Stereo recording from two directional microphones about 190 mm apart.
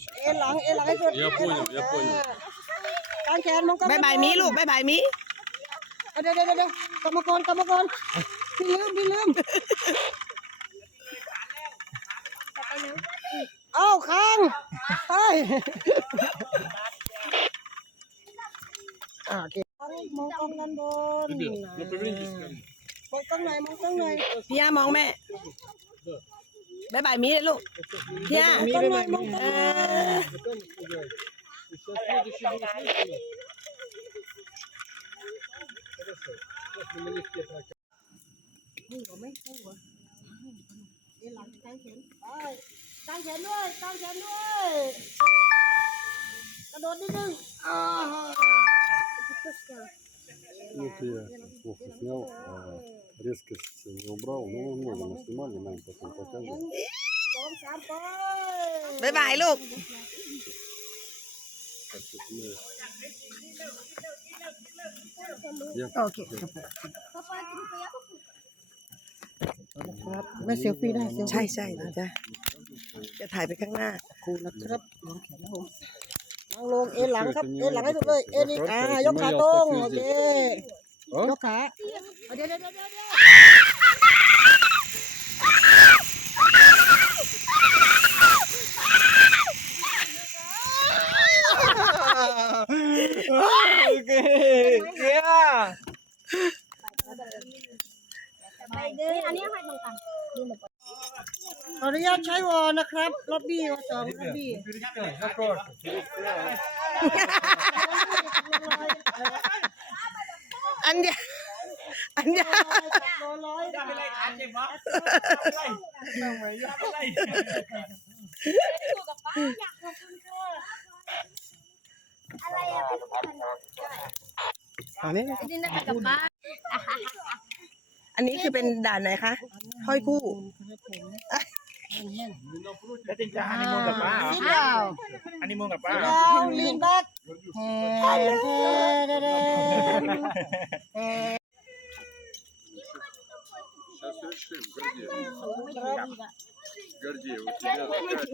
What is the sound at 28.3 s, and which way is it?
Speech, 30° left (ahead or behind).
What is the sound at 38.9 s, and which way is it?
Speech, 15° right (ahead or behind).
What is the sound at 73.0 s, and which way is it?
Speech, centre (ahead or behind).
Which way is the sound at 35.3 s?
15° right (ahead or behind).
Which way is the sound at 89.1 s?
Centre (ahead or behind).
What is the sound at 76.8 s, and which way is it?
Speech, 10° right (ahead or behind).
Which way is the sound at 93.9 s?
35° right (ahead or behind).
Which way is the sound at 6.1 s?
55° right (ahead or behind).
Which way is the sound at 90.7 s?
40° right (ahead or behind).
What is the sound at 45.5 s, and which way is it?
Music, 60° left (ahead or behind).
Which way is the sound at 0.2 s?
35° right (ahead or behind).